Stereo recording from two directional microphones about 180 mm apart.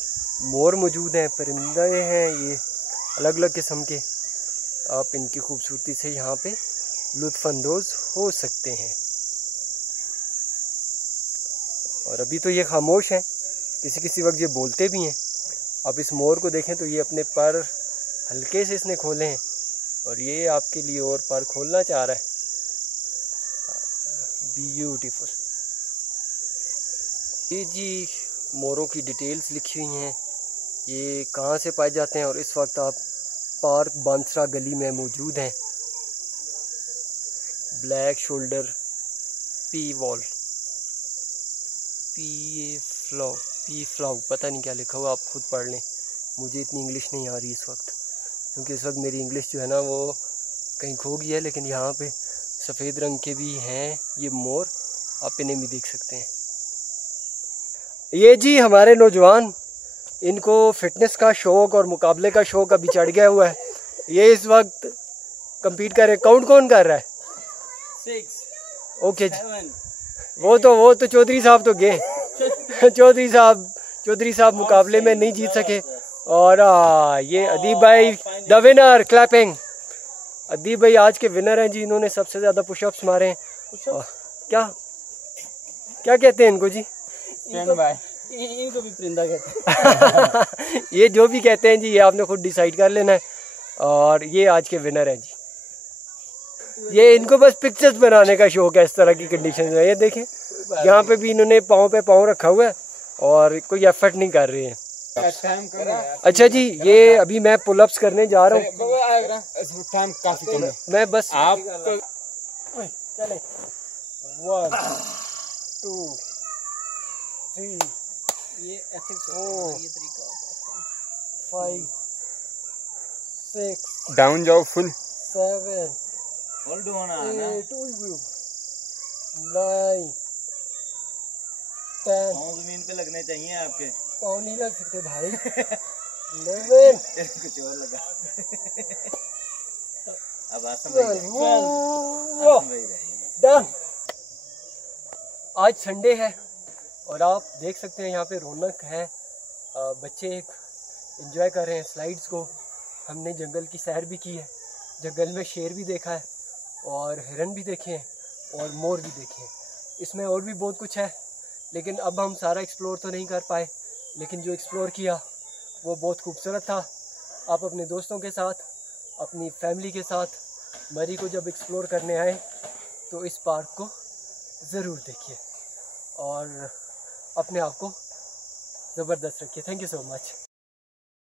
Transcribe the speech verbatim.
मोर मौजूद हैं, परिंदे हैं, ये अलग अलग किस्म के। आप इनकी खूबसूरती से यहाँ पे लुत्फ़ अंदोज़ हो सकते हैं। और अभी तो ये खामोश हैं, किसी किसी वक्त ये बोलते भी हैं। आप इस मोर को देखें तो ये अपने पर हल्के से इसने खोले हैं और ये आपके लिए और पर खोलना चाह रहा है। ब्यूटीफुल। ये जी मोरों की डिटेल्स लिखी हुई हैं, ये कहाँ से पाए जाते हैं। और इस वक्त आप पार्क बांसरा गली में मौजूद हैं। Black shoulder P wall P फ्लाउ P फ्लाउ पता नहीं क्या लिखा हुआ, आप खुद पढ़ लें। मुझे इतनी इंग्लिश नहीं आ रही इस वक्त, क्योंकि इस वक्त मेरी इंग्लिश जो है ना वो कहीं खो गई है। लेकिन यहाँ पे सफ़ेद रंग के भी हैं ये मोर, आप इन्हें भी देख सकते हैं। ये जी हमारे नौजवान, इनको फ़िटनेस का शौक़ और मुकाबले का शौक़ अभी चढ़ गया हुआ है। ये इस वक्त कंपीट कर रहे हैं। काउंट कौन कर रहा है? सिक्स। ओके जी, वो तो वो तो चौधरी साहब तो गए। चौधरी साहब चौधरी साहब मुकाबले में नहीं जीत सके। और आ, ये अदीब भाई द विनर, क्लैपिंग। अदीब भाई आज के विनर हैं जी, इन्होंने सबसे ज़्यादा पुशअप्स मारे हैं। क्या क्या कहते हैं इनको जी? इनको भी परिंदा कहते हैं। ये जो भी कहते हैं जी, ये आपने खुद डिसाइड कर लेना है। और ये आज के विनर हैं जी। ये इनको बस पिक्चर्स बनाने का शौक है इस तरह की कंडीशन में। ये देखें यहाँ पे भी इन्होंने पाँव पे पाँव रखा हुआ है और कोई एफर्ट नहीं कर रहे हैं। अच्छा जी, ये अभी मैं पुलअप्स करने जा रहा हूँ। टाइम काफी कम है, मैं बस आप चले वन टू थ्री ये फोर फाइव सिक्स डाउन जाओ full seven hold on eight nine ten. पाँव जमीन पे लगने चाहिए आपके, पाँव नहीं लग सकते भाई। इलेवन कुछ और लगा। अब आसम भाई डन। आज संडे है और आप देख सकते हैं यहाँ पे रौनक है। बच्चे एंजॉय कर रहे हैं स्लाइड्स को। हमने जंगल की सैर भी की है, जंगल में शेर भी देखा है और हिरन भी देखे हैं और मोर भी देखे हैं। इसमें और भी बहुत कुछ है, लेकिन अब हम सारा एक्सप्लोर तो नहीं कर पाए। लेकिन जो एक्सप्लोर किया वो बहुत खूबसूरत था। आप अपने दोस्तों के साथ, अपनी फैमिली के साथ मरी को जब एक्सप्लोर करने आए तो इस पार्क को ज़रूर देखिए और अपने आप को ज़बरदस्त रखिए। Thank you so much.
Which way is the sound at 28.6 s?
Centre (ahead or behind).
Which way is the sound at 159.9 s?
Centre (ahead or behind).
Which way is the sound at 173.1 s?
5° left (ahead or behind).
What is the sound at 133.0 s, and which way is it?
Speech, 60° left (ahead or behind).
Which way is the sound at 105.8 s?
20° left (ahead or behind).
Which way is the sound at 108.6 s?
45° left (ahead or behind).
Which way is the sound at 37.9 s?
10° left (ahead or behind).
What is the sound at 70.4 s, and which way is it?
Speech, 5° left (ahead or behind).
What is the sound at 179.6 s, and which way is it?
Speech, 10° left (ahead or behind).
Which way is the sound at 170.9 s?
5° left (ahead or behind).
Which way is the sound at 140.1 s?
65° left (ahead or behind).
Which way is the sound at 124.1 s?
15° left (ahead or behind).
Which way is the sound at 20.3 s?
5° left (ahead or behind).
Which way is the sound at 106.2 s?
Centre (ahead or behind).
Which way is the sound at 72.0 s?
15° left (ahead or behind).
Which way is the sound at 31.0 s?
10° left (ahead or behind).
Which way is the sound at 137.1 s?
55° left (ahead or behind).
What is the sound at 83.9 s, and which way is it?
Cricket, 10° left (ahead or behind).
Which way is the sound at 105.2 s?
60° left (ahead or behind).